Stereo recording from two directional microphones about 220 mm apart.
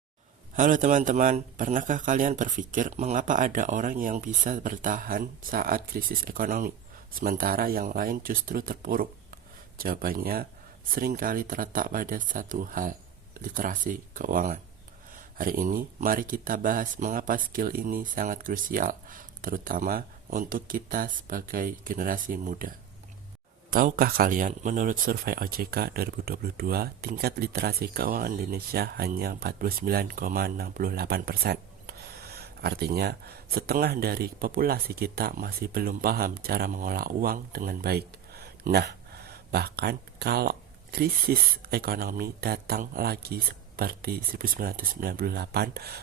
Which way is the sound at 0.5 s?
35° right (ahead or behind).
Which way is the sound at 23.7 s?
40° right (ahead or behind).